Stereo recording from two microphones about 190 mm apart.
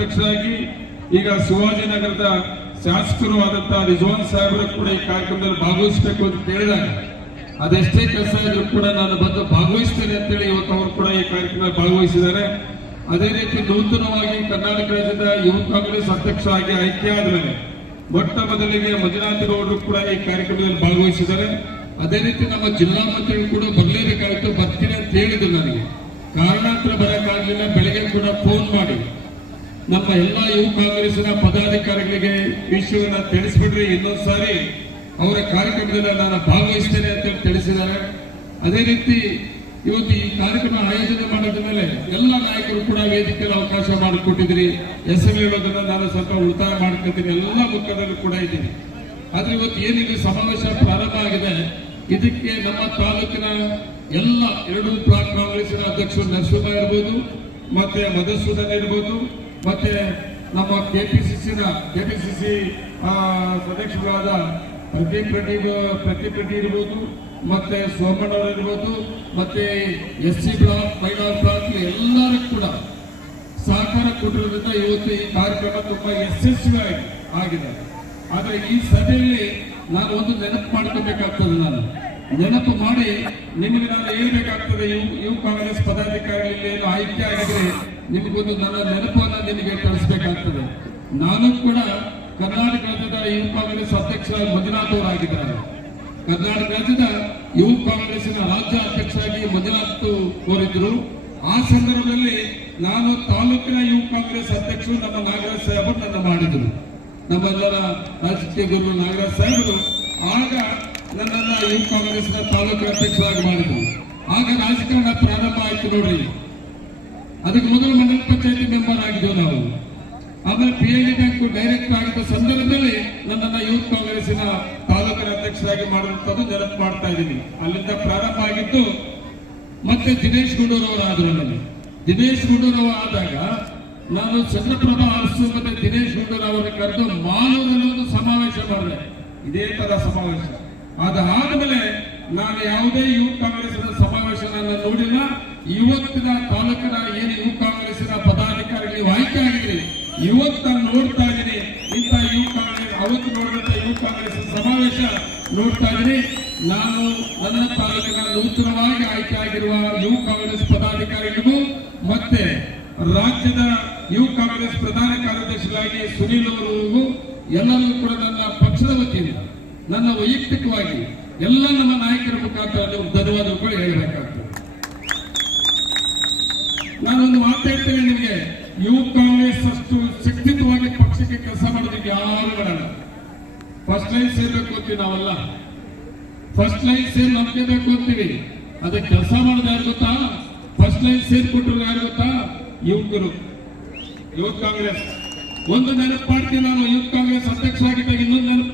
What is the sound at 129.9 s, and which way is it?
A man's voice, 50° left (ahead or behind).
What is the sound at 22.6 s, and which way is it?
A man's voice, 55° left (ahead or behind).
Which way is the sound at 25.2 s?
55° left (ahead or behind).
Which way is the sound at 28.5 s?
55° left (ahead or behind).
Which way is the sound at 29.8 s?
55° left (ahead or behind).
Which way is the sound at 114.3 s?
50° left (ahead or behind).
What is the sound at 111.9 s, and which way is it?
Music, 50° left (ahead or behind).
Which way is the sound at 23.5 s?
55° left (ahead or behind).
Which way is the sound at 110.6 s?
60° left (ahead or behind).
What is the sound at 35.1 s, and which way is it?
A man's voice, 55° left (ahead or behind).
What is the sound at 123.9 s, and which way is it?
A man's voice, 50° left (ahead or behind).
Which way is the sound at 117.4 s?
50° left (ahead or behind).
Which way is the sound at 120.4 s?
55° left (ahead or behind).